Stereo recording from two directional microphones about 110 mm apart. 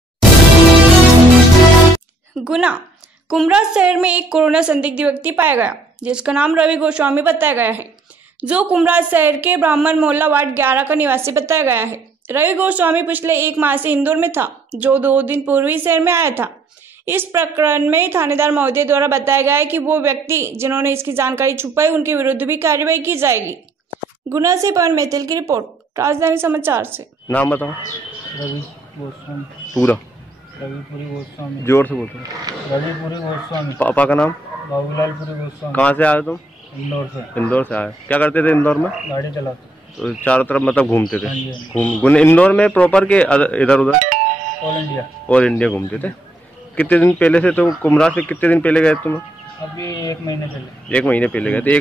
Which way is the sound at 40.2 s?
10° left (ahead or behind).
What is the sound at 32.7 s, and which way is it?
Speech, 35° left (ahead or behind).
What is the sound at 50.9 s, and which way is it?
A man's voice, 15° left (ahead or behind).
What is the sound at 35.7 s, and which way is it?
A man's voice, 15° left (ahead or behind).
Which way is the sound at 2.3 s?
5° right (ahead or behind).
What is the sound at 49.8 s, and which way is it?
Speech, 35° left (ahead or behind).